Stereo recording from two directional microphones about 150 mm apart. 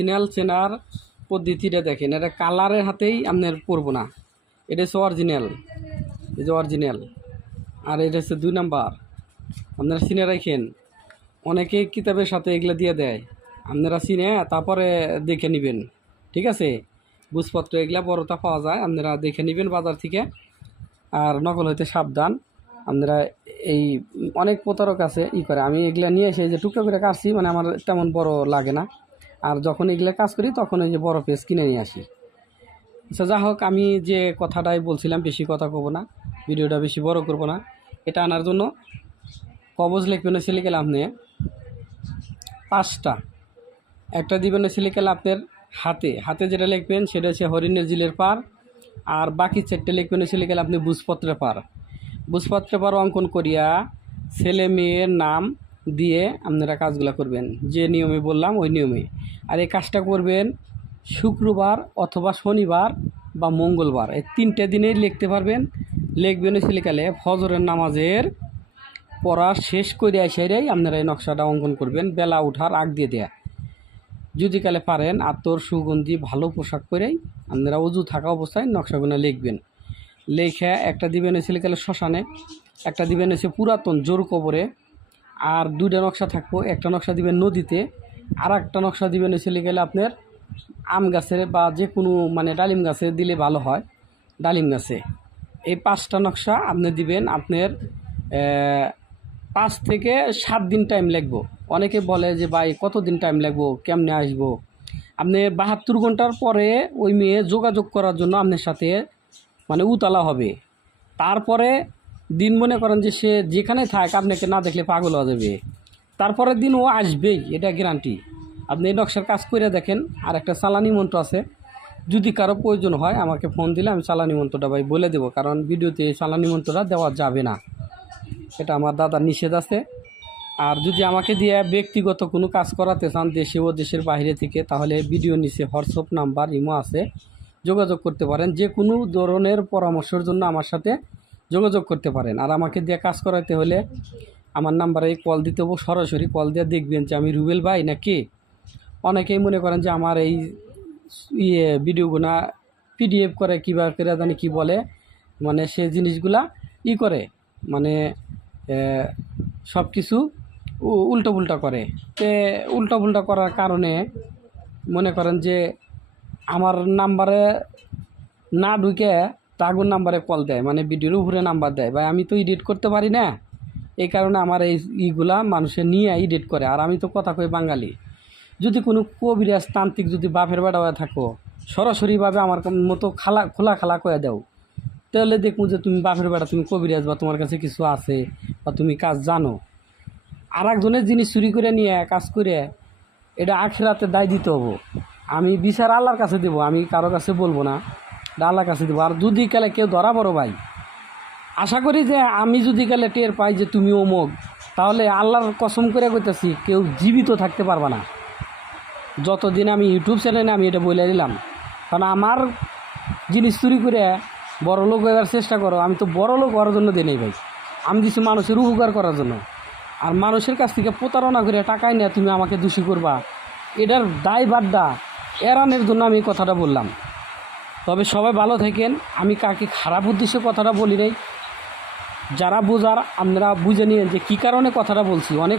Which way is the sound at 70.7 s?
30° right (ahead or behind).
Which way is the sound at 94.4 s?
35° right (ahead or behind).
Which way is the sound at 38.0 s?
55° right (ahead or behind).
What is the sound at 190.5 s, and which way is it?
Speech, 40° right (ahead or behind).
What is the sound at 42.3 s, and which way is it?
Clicking, 35° right (ahead or behind).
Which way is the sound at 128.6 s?
35° right (ahead or behind).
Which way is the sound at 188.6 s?
35° right (ahead or behind).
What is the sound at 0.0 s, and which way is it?
Speech, 35° right (ahead or behind).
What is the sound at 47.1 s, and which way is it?
Speech, 30° right (ahead or behind).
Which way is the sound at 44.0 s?
35° right (ahead or behind).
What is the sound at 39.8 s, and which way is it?
Speech, 30° right (ahead or behind).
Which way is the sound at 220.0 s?
35° right (ahead or behind).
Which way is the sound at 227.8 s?
40° right (ahead or behind).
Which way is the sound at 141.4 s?
30° right (ahead or behind).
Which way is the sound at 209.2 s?
35° right (ahead or behind).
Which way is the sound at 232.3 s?
35° right (ahead or behind).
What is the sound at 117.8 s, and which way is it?
Speech, 35° right (ahead or behind).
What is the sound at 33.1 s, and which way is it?
Speech, 35° right (ahead or behind).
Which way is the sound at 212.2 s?
30° right (ahead or behind).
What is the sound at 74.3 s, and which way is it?
A man's voice, 35° right (ahead or behind).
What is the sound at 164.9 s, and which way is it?
A man's voice, 35° right (ahead or behind).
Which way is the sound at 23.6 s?
30° right (ahead or behind).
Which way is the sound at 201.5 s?
35° right (ahead or behind).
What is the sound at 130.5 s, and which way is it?
Speech, 45° right (ahead or behind).